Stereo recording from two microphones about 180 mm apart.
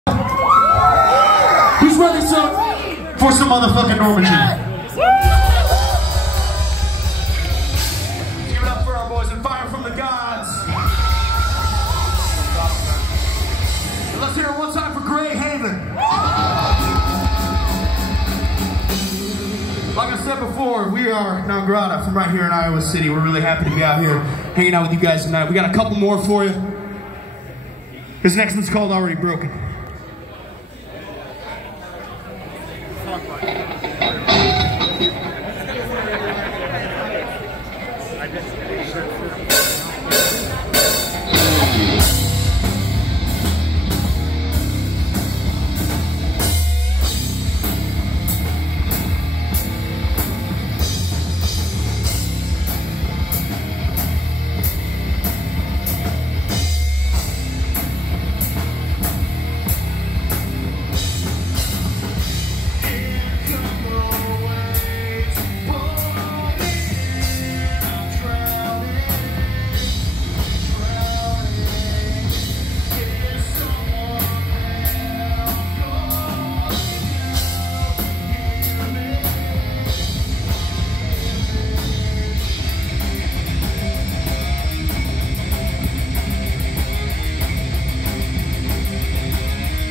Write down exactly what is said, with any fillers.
Who's ready some, for some motherfucking Norma Jean? Give it up for our boys and Fire from the Gods. Let's hear it one time for Grey Haven. Like I said before, we are Non Grata from right here in Iowa City. We're really happy to be out here hanging out with you guys tonight. We got a couple more for you. This next one's called Already Broken.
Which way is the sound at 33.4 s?
30° right (ahead or behind).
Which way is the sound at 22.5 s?
20° right (ahead or behind).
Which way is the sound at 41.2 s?
25° right (ahead or behind).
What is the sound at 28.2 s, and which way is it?
A man's voice, 50° right (ahead or behind).